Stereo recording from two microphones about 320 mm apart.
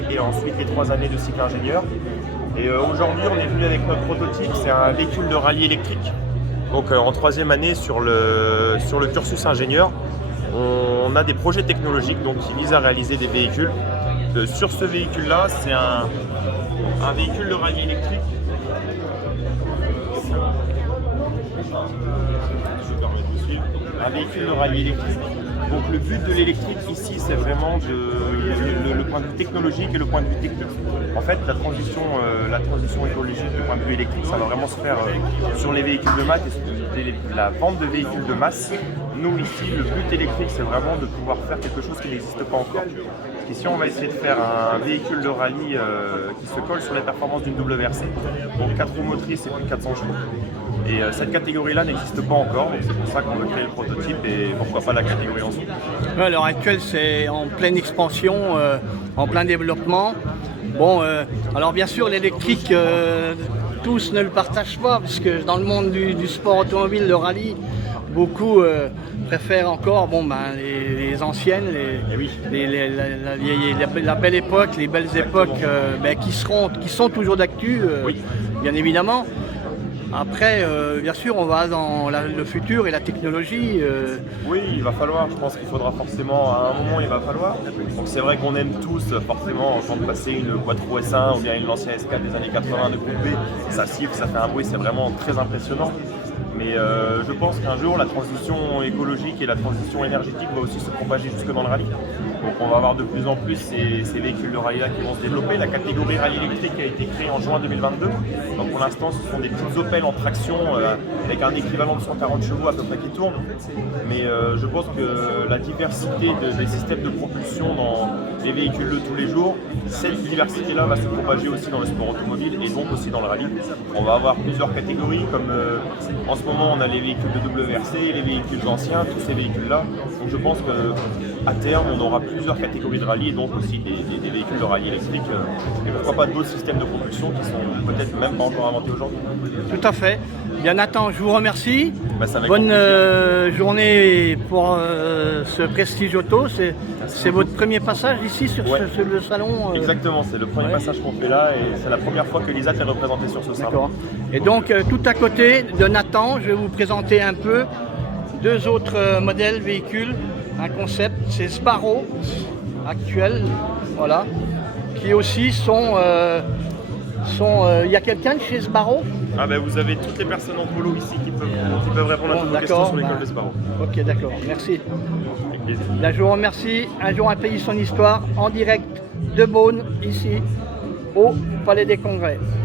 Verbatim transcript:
et ensuite les trois années de cycle ingénieur. Et euh, aujourd'hui, on est venu avec notre prototype, c'est un véhicule de rallye électrique. Donc euh, en troisième année sur le, sur le cursus ingénieur, on, on a des projets technologiques donc, qui visent à réaliser des véhicules. Euh, sur ce véhicule-là, c'est un, un véhicule de rallye électrique. Je vais permettre de suivre. Un véhicule de rallye électrique. Donc le but de l'électrique ici, c'est vraiment de, le, le point de vue technologique et le point de vue technique. En fait, la transition, euh, la transition écologique du point de vue électrique, ça va vraiment se faire euh, sur les véhicules de masse et sur la vente de véhicules de masse. Nous ici, le but électrique, c'est vraiment de pouvoir faire quelque chose qui n'existe pas encore. Ici, on va essayer de faire un véhicule de rallye euh, qui se colle sur les performances d'une W R C, donc quatre roues motrices et plus de quatre cents chevaux. Et euh, cette catégorie-là n'existe pas encore, donc c'est pour ça qu'on veut créer le prototype et pourquoi pas la catégorie en dessous. À l'heure actuelle, c'est en pleine expansion, euh, en plein développement. Bon, euh, alors bien sûr, l'électrique, euh, tous ne le partagent pas, parce que dans le monde du, du sport automobile, le rallye, beaucoup euh, préfèrent encore bon, ben, les, les anciennes, les, oui. les, les, la, la, vieille, la, la belle époque, les belles Exactement. époques euh, ben, qui, seront, qui sont toujours d'actu, euh, oui. bien évidemment. Après, euh, bien sûr, on va dans la, le futur et la technologie. Euh... Oui, il va falloir, je pense qu'il faudra forcément, à un moment, il va falloir. Donc c'est vrai qu'on aime tous forcément entendre passer une Quattro S un ou bien une Lancia S quatre des années quatre-vingts de Groupe B. Ça siffle, ça fait un bruit, c'est vraiment très impressionnant. Mais euh, je pense qu'un jour, la transition écologique et la transition énergétique va aussi se propager jusque dans le rallye. Donc on va avoir de plus en plus ces, ces véhicules de rallye-là qui vont se développer. La catégorie rallye électrique a été créée en juin deux mille vingt-deux. Donc pour l'instant, ce sont des petites Opel en traction euh, avec un équivalent de cent quarante chevaux à peu près qui tourne. Mais euh, je pense que la diversité de, des systèmes de propulsion dans les véhicules de tous les jours, cette diversité-là va se propager aussi dans le sport automobile et donc aussi dans le rallye. On va avoir plusieurs catégories comme euh, en ce moment on a les véhicules de W R C, les véhicules anciens, tous ces véhicules-là. Donc je pense qu'à terme, on aura plusieurs catégories de rallye et donc aussi des, des, des véhicules de rallye électriques euh, et pourquoi pas d'autres systèmes de propulsion qui sont peut-être même pas encore inventés aujourd'hui. Tout à fait. Bien Nathan, je vous remercie. Bah, Bonne euh, journée pour euh, ce Prestige Auto. C'est votre premier passage ici sur ouais. ce, ce, le salon euh... Exactement, c'est le premier ouais. passage qu'on fait là et c'est la première fois que l'I S A T est représenté sur ce salon. Et donc euh, tout à côté de Nathan, je vais vous présenter un peu deux autres euh, modèles véhicules. Un concept, c'est Sbarro actuel, voilà, qui aussi sont, euh, sont euh, y a quelqu'un de chez Sbarro? Ah ben vous avez toutes les personnes en polo ici qui peuvent, qui peuvent répondre bon, à toutes vos questions sur l'école bah, de Sbarro. Ok, d'accord, merci. Là, je vous remercie. Un jour un pays, son histoire, en direct de Beaune, ici, au Palais des Congrès.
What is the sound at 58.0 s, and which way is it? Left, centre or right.
A man's voice, centre.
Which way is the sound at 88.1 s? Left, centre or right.
Centre.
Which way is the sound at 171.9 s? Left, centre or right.
Centre.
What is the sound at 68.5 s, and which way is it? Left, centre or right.
A man's voice, centre.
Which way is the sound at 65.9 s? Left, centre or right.
Right.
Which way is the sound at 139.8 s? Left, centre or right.
Centre.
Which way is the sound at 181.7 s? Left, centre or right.
Centre.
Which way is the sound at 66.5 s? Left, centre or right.
Centre.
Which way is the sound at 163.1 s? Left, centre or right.
Centre.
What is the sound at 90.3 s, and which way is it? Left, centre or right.
Speech, centre.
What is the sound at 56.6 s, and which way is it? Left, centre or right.
Speech, left.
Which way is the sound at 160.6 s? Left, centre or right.
Centre.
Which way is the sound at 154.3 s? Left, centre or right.
Centre.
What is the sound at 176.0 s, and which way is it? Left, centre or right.
A man's voice, centre.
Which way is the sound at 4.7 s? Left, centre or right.
Centre.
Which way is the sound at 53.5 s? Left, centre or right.
Centre.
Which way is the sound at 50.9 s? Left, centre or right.
Centre.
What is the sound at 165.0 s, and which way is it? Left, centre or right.
A man's voice, centre.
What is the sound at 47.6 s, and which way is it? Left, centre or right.
A man's voice, centre.